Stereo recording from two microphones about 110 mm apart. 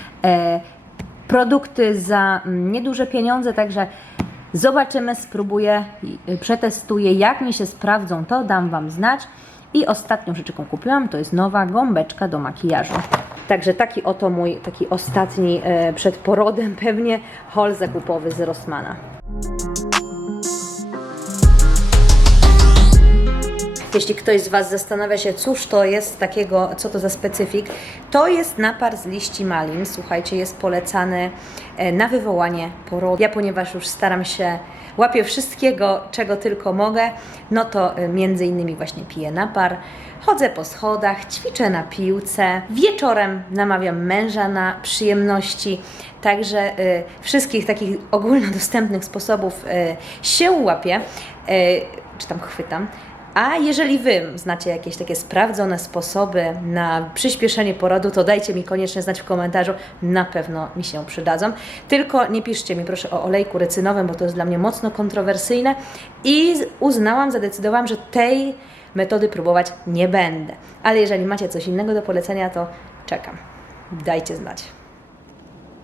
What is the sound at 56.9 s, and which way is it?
A woman's voice, centre (ahead or behind).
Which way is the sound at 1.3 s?
15° left (ahead or behind).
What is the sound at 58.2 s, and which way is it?
A woman's voice, centre (ahead or behind).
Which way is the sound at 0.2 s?
15° left (ahead or behind).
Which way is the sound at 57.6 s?
15° right (ahead or behind).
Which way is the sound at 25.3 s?
15° right (ahead or behind).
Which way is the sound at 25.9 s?
Centre (ahead or behind).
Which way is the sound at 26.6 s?
10° right (ahead or behind).